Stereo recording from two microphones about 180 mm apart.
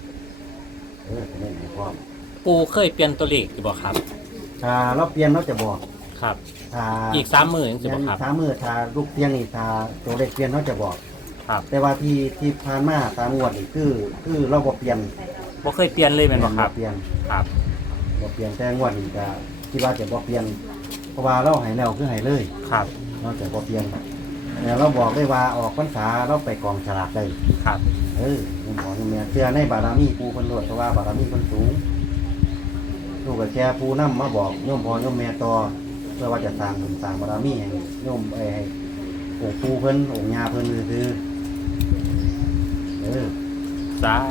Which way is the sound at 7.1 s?
25° left (ahead or behind).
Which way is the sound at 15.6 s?
15° left (ahead or behind).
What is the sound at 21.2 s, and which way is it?
Speech, 15° right (ahead or behind).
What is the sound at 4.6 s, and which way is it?
Speech, 10° right (ahead or behind).